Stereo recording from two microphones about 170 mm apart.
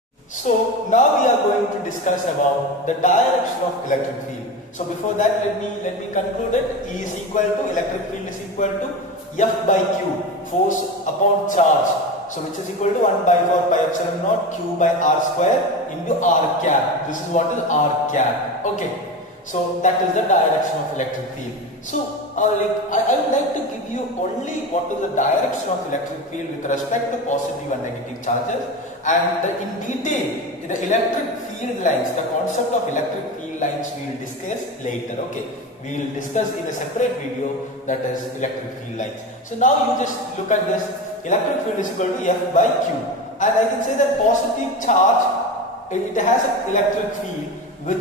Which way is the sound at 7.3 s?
45° left (ahead or behind).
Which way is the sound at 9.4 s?
45° left (ahead or behind).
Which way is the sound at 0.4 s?
45° left (ahead or behind).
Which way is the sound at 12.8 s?
45° left (ahead or behind).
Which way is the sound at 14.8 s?
45° left (ahead or behind).